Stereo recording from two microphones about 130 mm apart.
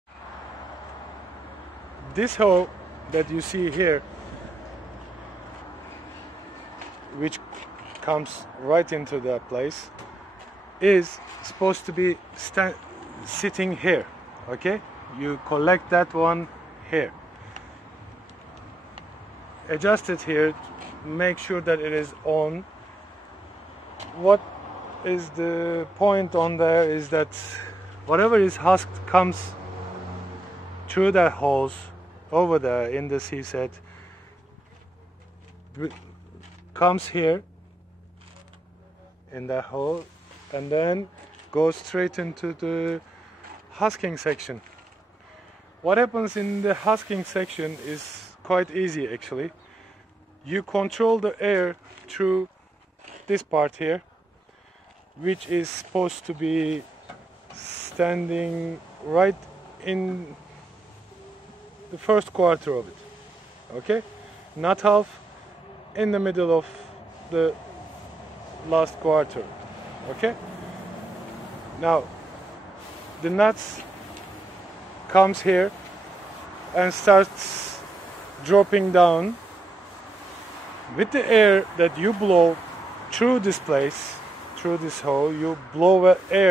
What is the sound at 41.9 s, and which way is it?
Speech, centre (ahead or behind).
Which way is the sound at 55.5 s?
20° right (ahead or behind).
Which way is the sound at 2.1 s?
10° right (ahead or behind).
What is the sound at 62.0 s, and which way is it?
A man's voice, 10° right (ahead or behind).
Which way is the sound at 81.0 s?
Centre (ahead or behind).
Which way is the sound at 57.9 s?
10° right (ahead or behind).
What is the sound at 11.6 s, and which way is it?
Speech, 25° left (ahead or behind).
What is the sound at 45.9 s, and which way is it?
A man's voice, 5° right (ahead or behind).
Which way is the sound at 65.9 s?
5° right (ahead or behind).